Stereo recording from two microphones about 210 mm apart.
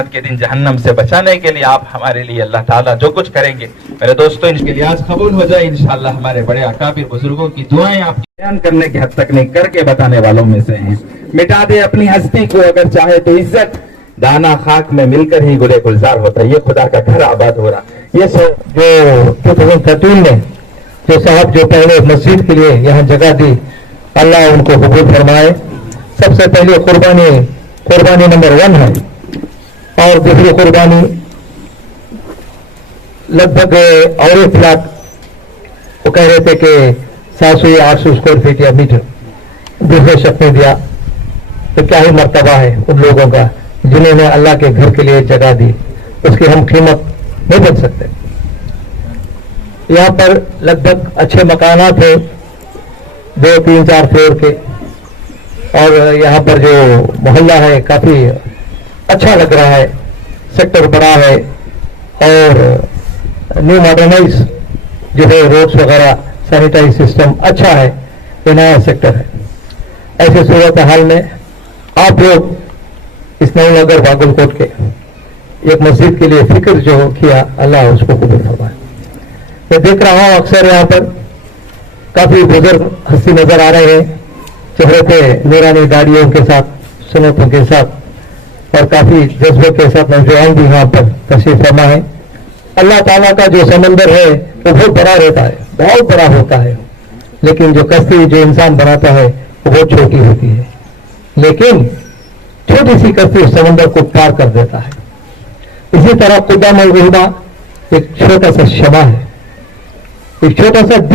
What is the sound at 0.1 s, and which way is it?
A man's voice, 30° right (ahead or behind).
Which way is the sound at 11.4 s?
45° left (ahead or behind).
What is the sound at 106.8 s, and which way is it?
A man's voice, 45° left (ahead or behind).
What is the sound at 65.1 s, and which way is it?
A man's voice, 55° left (ahead or behind).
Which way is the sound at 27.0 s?
40° left (ahead or behind).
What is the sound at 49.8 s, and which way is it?
A man's voice, 45° left (ahead or behind).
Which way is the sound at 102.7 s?
50° left (ahead or behind).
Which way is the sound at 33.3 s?
50° left (ahead or behind).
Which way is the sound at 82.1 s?
45° left (ahead or behind).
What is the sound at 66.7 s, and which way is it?
A man's voice, 45° left (ahead or behind).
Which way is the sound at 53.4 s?
50° left (ahead or behind).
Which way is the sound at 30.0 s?
40° left (ahead or behind).